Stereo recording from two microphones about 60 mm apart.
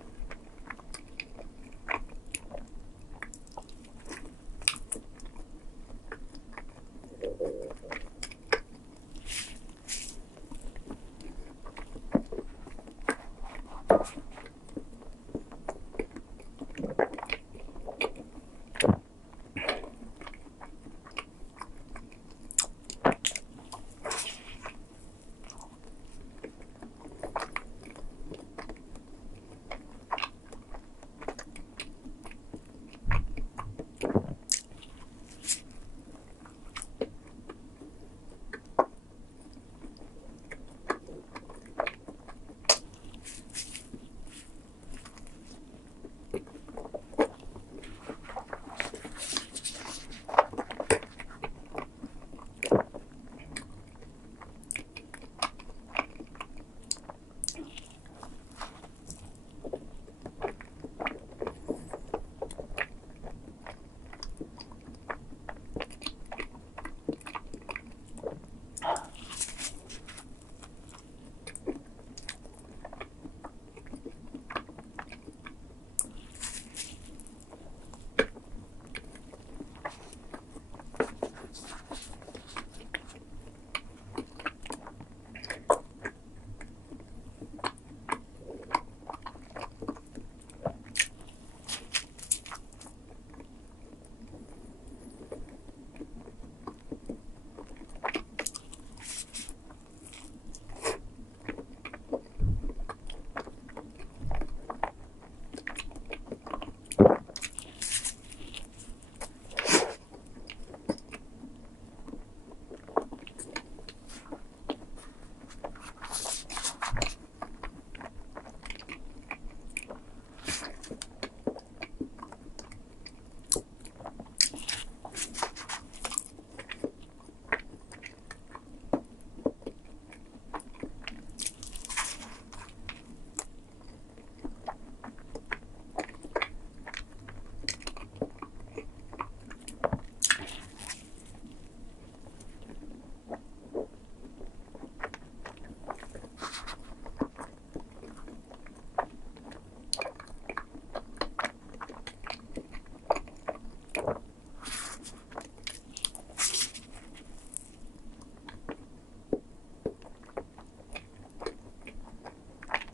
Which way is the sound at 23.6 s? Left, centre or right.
Left.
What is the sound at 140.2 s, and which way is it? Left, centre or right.
Squish, left.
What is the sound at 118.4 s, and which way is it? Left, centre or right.
Gears, left.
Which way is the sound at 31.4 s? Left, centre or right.
Left.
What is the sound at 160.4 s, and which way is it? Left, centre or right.
Boat, left.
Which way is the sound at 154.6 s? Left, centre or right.
Left.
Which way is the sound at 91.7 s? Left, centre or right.
Left.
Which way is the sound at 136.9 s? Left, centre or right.
Left.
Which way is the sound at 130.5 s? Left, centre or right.
Left.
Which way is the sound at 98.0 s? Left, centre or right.
Left.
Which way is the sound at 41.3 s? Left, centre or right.
Left.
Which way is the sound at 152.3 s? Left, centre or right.
Left.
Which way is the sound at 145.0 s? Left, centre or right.
Left.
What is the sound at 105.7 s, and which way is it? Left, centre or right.
Biting, left.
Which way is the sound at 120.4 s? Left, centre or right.
Left.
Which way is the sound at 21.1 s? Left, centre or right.
Left.